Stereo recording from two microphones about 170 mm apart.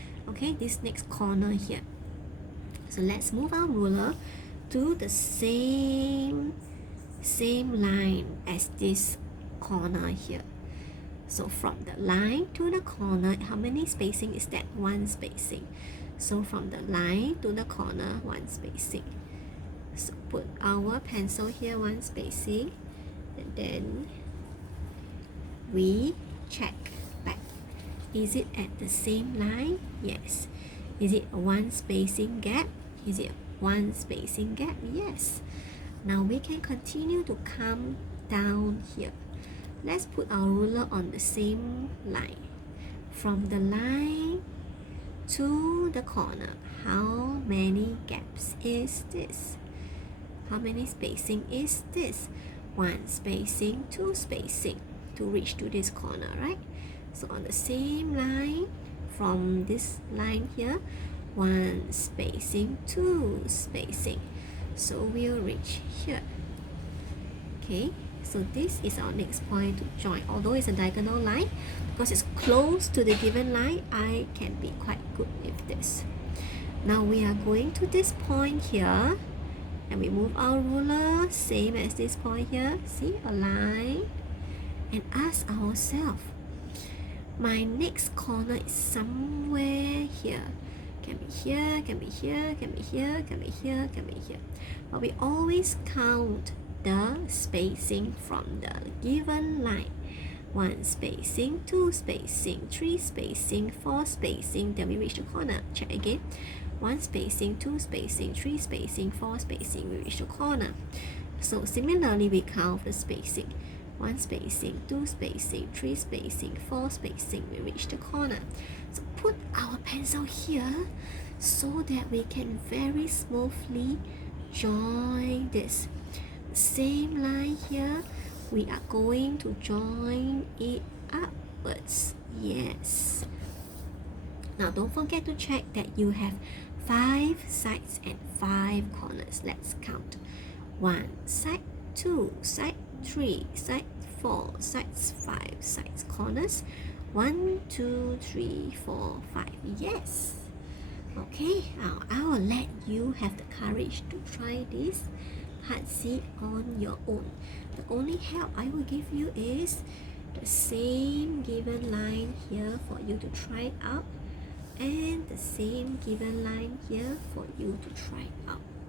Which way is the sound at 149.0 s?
60° right (ahead or behind).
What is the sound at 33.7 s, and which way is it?
Speech, 60° right (ahead or behind).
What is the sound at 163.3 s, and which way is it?
A child's voice, 60° right (ahead or behind).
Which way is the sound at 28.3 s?
55° right (ahead or behind).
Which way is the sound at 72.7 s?
45° right (ahead or behind).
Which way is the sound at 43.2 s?
60° right (ahead or behind).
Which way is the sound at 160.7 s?
60° right (ahead or behind).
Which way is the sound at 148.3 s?
55° right (ahead or behind).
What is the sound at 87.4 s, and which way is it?
A woman's voice, 60° right (ahead or behind).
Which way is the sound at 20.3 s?
55° right (ahead or behind).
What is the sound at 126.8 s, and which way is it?
A woman's voice, 60° right (ahead or behind).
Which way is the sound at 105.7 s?
55° right (ahead or behind).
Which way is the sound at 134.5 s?
60° right (ahead or behind).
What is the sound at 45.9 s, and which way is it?
A woman's voice, 55° right (ahead or behind).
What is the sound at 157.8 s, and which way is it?
A child's voice, 60° right (ahead or behind).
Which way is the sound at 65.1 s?
60° right (ahead or behind).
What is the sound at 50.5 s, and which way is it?
A woman's voice, 60° right (ahead or behind).